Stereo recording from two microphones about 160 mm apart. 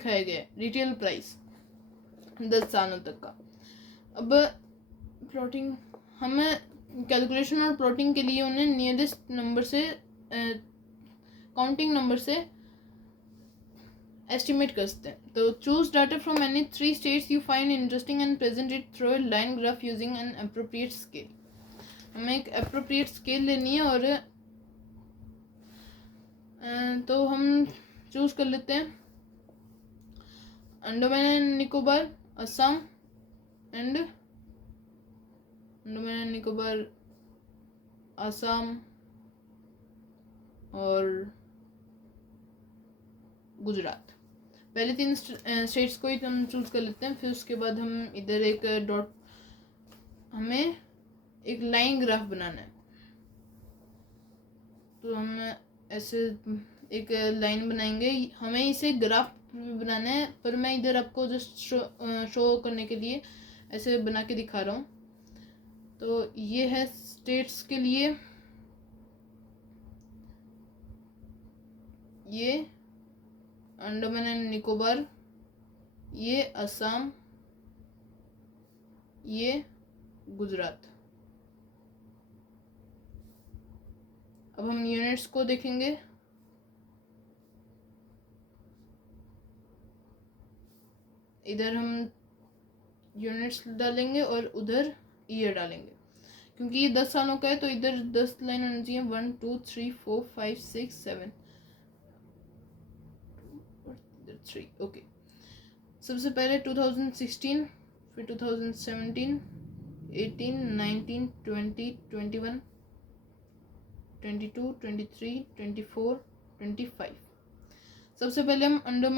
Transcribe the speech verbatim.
है retail price दस सालों तक का। अब प्लॉटिंग हमें कैलकुलेशन और प्लॉटिंग के लिए उन्हें नियरेस्ट नंबर से काउंटिंग नंबर से एस्टिमेट कर सकते हैं। तो choose data from any three states you find interesting and present it through a line graph using an appropriate scale. हमें एक अप्रोप्रिएट स्केल लेनी है और तो हम चूज कर लेते हैं Andaman and Nicobar, Assam and Andaman and Nicobar, Assam और गुजरात। पहले तीन स्टेट्स को ही हम चूज कर लेते हैं, फिर उसके बाद हम इधर एक डॉट हमें एक लाइन ग्राफ बनाना है। तो हम ऐसे एक लाइन बनाएंगे, हमें इसे ग्राफ बनाना है, पर मैं इधर आपको जस्ट शो शो करने के लिए ऐसे बना के दिखा रहा हूँ। तो ये है स्टेट्स के लिए, ये अंडमान एंड निकोबार, ये असम, ये गुजरात। अब हम यूनिट्स को देखेंगे। इधर हम यूनिट्स डालेंगे और उधर ईयर डालेंगे, क्योंकि ये दस सालों का है तो इधर दस लाइन होनी चाहिए। One two three four five six seven three okay. सबसे पहले टू थाउजेंड सिक्सटीन, फिर two thousand seventeen, eighteen, nineteen, twenty, twenty one, twenty two, twenty three, twenty four, twenty five. सबसे पहले हम अंडमान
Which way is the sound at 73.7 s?
55° left (ahead or behind).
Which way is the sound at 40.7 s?
45° left (ahead or behind).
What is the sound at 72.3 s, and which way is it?
Speech, 55° left (ahead or behind).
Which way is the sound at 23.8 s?
55° left (ahead or behind).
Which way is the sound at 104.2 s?
50° left (ahead or behind).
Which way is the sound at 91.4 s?
50° left (ahead or behind).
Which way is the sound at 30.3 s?
45° left (ahead or behind).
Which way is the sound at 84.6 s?
55° left (ahead or behind).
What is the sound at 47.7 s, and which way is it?
Speech, 45° left (ahead or behind).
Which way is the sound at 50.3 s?
50° left (ahead or behind).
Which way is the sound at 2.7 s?
45° left (ahead or behind).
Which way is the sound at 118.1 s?
45° left (ahead or behind).